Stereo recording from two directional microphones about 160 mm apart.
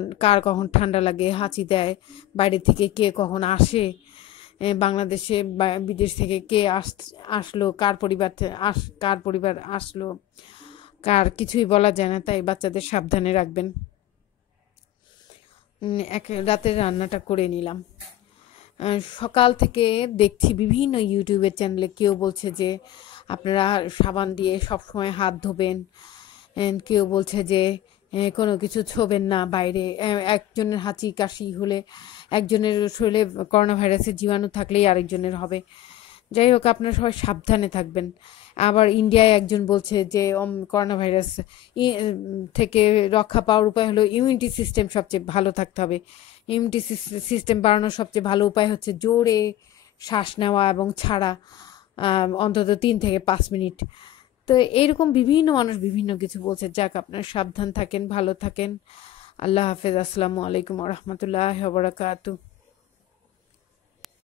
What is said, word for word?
কার কখন ঠান্ডা লাগে, হাঁচি দেয়, বাইরে থেকে কে কখন আসে, বাংলাদেশে বিদেশ থেকে কে আস আসলো কার পরিবার আস কার পরিবার আসলো কার কিছুই বলা যায় না, তাই বাচ্চাদের সাবধানে রাখবেন। এক রাতের রান্নাটা করে নিলাম। সকাল থেকে দেখছি বিভিন্ন ইউটিউবের চ্যানেলে কেউ বলছে যে আপনারা সাবান দিয়ে সবসময় হাত ধোবেন, কেউ বলছে যে কোনো কিছু ছোবেন না বাইরে, একজনের হাঁচি কাশি হলে একজনের শরীরে করোনা ভাইরাসের জীবাণু থাকলেই আরেকজনের হবে। যাই হোক, আপনারা সবাই সাবধানে থাকবেন। আবার ইন্ডিয়ায় একজন বলছে যে করোনা ভাইরাস থেকে রক্ষা পাওয়ার উপায় হলো ইমিউনিটি সিস্টেম সবচেয়ে ভালো থাকতে হবে। ইমিউনিটি সিস্টেম বাড়ানোর সবচেয়ে ভালো উপায় হচ্ছে জোরে শ্বাস নেওয়া এবং ছাড়া অন্তত তিন থেকে পাঁচ মিনিট। তো এইরকম বিভিন্ন মানুষ বিভিন্ন কিছু বলছে। যাক, আপনারা সাবধান থাকেন, ভালো থাকেন। আল্লাহ হাফেজ। আসসালামু আলাইকুম ওয়া রাহমাতুল্লাহি ওয়া বারাকাতুহু।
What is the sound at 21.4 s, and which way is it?
Speech, 30° left (ahead or behind).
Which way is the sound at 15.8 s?
35° left (ahead or behind).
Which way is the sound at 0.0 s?
35° left (ahead or behind).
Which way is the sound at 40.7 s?
25° left (ahead or behind).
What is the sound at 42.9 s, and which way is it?
Speech, 35° left (ahead or behind).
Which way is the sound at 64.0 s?
Centre (ahead or behind).